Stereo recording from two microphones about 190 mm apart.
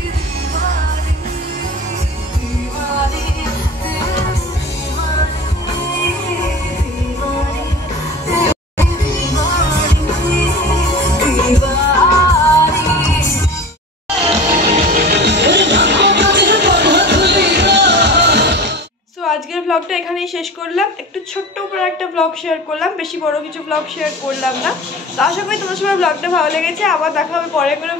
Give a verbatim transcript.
আজকের ব্লগটা এখানেই শেষ করলাম। একটু ছোট্ট করে একটা ব্লগ শেয়ার করলাম, বেশি বড় কিছু ব্লগ শেয়ার করলাম না। তো আশা করি তোমার সবার ব্লগটা ভালো লেগেছে। আবার দেখা হবে পরে করে।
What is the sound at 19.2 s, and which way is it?
A woman's voice, centre (ahead or behind).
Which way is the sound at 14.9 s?
60° right (ahead or behind).